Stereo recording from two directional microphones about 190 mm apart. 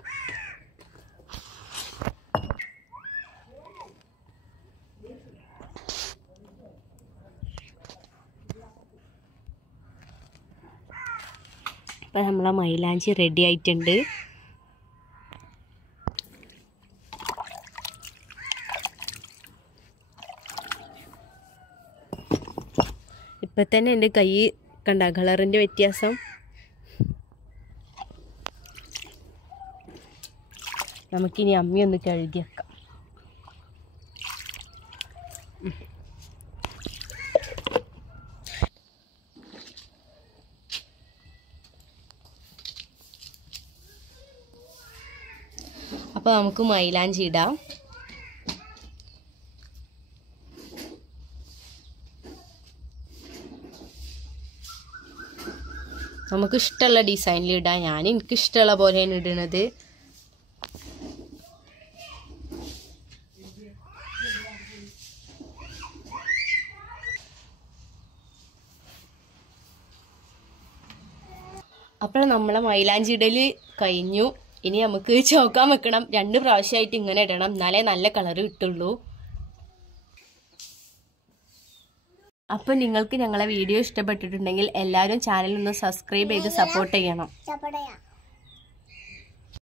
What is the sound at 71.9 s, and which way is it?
Speech, 40° right (ahead or behind).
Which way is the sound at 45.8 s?
35° right (ahead or behind).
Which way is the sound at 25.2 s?
45° left (ahead or behind).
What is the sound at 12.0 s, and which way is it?
A woman's voice, 30° left (ahead or behind).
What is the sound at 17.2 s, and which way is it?
Liquid, 15° left (ahead or behind).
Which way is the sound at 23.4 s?
70° left (ahead or behind).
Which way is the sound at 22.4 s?
30° left (ahead or behind).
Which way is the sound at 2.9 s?
10° left (ahead or behind).